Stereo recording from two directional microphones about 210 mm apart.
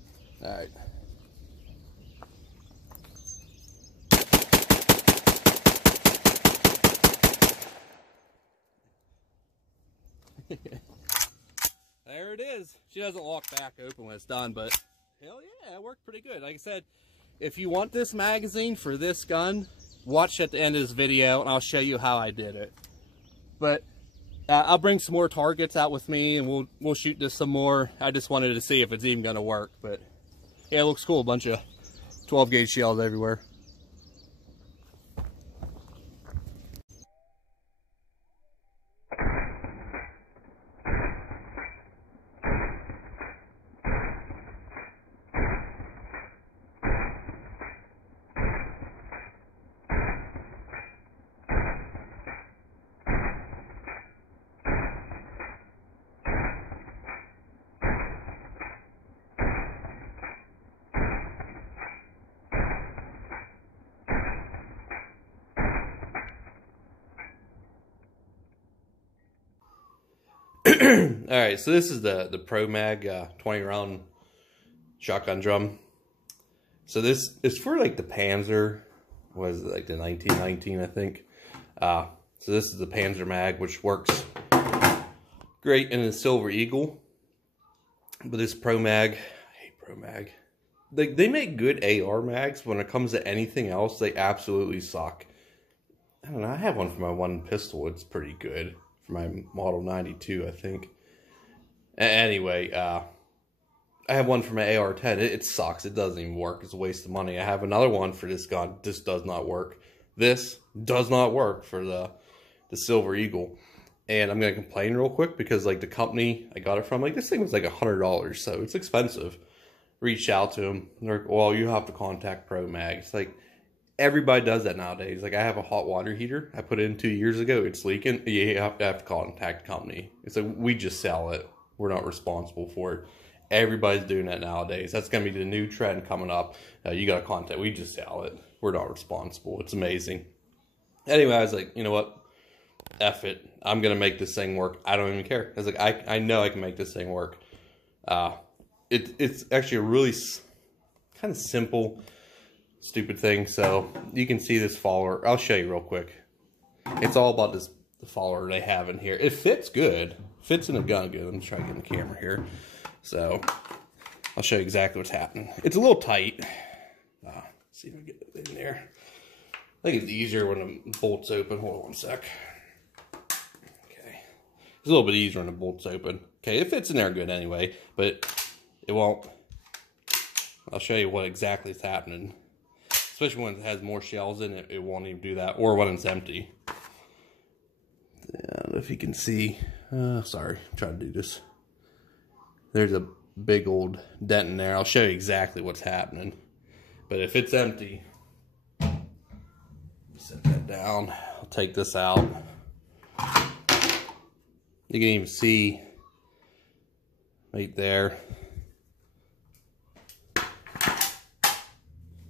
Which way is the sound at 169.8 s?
40° left (ahead or behind).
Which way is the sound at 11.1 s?
15° left (ahead or behind).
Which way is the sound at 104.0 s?
5° right (ahead or behind).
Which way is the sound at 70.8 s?
5° right (ahead or behind).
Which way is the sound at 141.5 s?
Centre (ahead or behind).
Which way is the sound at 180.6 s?
25° left (ahead or behind).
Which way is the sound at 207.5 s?
15° left (ahead or behind).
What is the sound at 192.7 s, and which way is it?
Speech, 20° left (ahead or behind).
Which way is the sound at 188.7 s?
30° left (ahead or behind).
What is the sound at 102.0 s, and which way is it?
Speech, 5° right (ahead or behind).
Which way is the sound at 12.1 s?
30° left (ahead or behind).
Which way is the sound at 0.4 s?
20° left (ahead or behind).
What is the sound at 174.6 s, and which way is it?
Speech, 25° left (ahead or behind).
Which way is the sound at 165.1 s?
30° left (ahead or behind).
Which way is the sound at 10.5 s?
25° left (ahead or behind).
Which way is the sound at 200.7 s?
35° left (ahead or behind).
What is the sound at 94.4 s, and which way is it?
Speech, 5° right (ahead or behind).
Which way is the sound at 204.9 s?
25° left (ahead or behind).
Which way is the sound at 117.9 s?
Centre (ahead or behind).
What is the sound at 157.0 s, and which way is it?
Speech, 10° left (ahead or behind).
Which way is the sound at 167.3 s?
40° left (ahead or behind).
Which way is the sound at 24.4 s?
20° left (ahead or behind).